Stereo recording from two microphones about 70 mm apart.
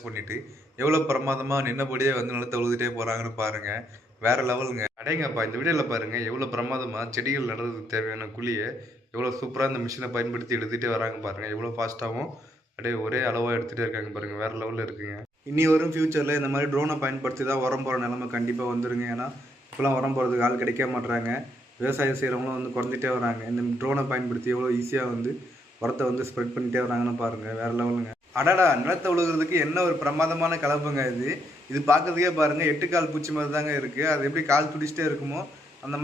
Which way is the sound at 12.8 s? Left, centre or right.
Right.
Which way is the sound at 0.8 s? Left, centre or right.
Right.